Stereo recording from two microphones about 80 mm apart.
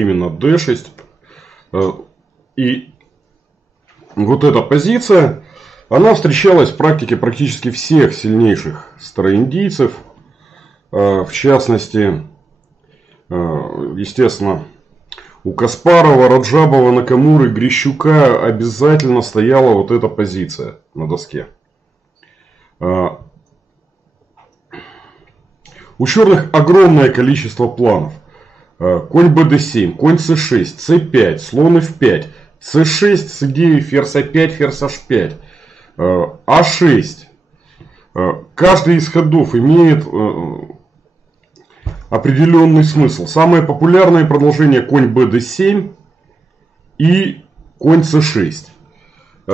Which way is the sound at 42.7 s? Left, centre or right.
Centre.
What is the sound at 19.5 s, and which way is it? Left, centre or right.
Speech, centre.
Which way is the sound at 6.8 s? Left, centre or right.
Centre.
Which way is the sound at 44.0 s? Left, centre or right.
Centre.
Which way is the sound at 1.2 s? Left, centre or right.
Centre.